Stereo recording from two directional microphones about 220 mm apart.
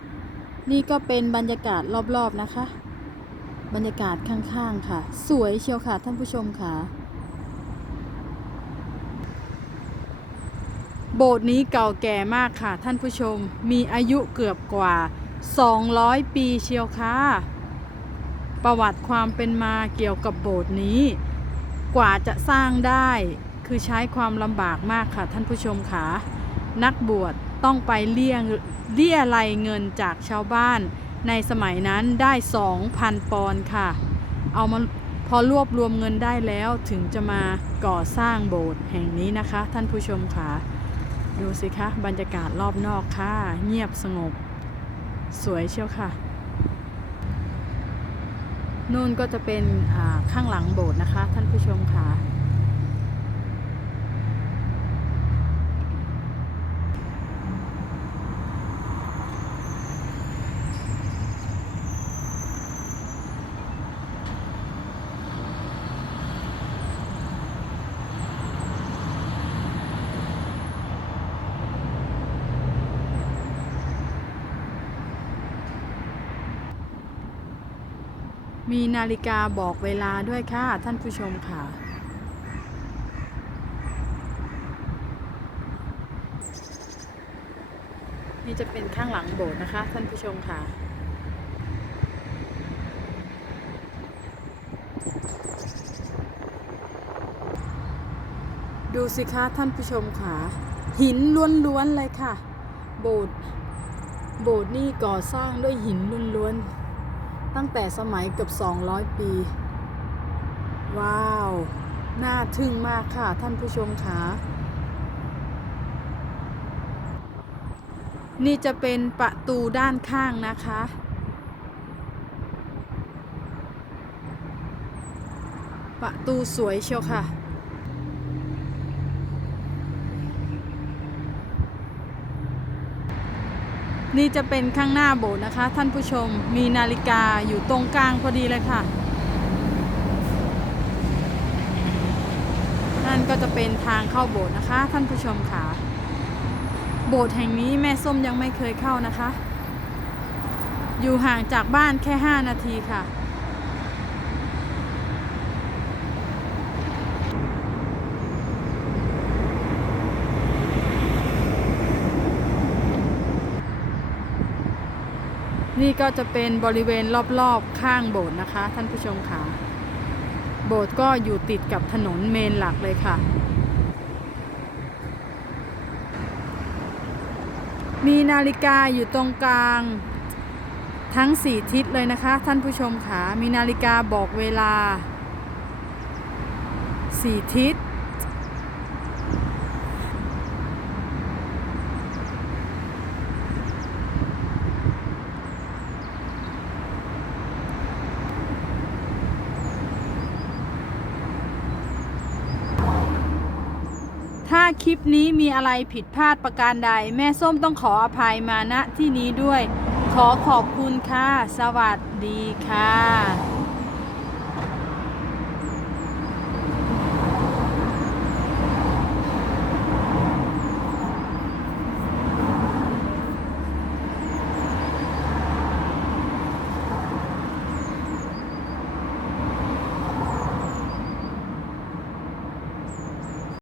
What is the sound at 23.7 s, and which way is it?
Speech, 5° right (ahead or behind).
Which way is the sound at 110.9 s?
15° right (ahead or behind).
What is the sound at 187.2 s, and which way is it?
Speech, 10° right (ahead or behind).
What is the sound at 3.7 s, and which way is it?
A woman's voice, 20° right (ahead or behind).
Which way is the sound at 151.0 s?
Centre (ahead or behind).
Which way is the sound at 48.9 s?
5° right (ahead or behind).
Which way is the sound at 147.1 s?
Centre (ahead or behind).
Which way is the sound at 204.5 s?
5° left (ahead or behind).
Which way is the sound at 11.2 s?
Centre (ahead or behind).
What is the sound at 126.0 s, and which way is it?
Speech, centre (ahead or behind).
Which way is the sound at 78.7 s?
Centre (ahead or behind).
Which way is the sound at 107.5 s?
15° right (ahead or behind).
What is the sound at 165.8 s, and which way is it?
Speech, 5° right (ahead or behind).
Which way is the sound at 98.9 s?
15° right (ahead or behind).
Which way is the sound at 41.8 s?
Centre (ahead or behind).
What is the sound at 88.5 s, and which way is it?
Speech, 5° right (ahead or behind).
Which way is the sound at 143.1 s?
Centre (ahead or behind).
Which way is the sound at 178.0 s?
10° right (ahead or behind).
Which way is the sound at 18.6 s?
5° right (ahead or behind).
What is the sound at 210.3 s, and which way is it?
Speech, 5° left (ahead or behind).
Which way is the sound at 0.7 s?
20° right (ahead or behind).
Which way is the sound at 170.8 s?
5° right (ahead or behind).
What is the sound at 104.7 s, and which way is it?
Speech, 20° right (ahead or behind).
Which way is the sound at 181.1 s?
10° right (ahead or behind).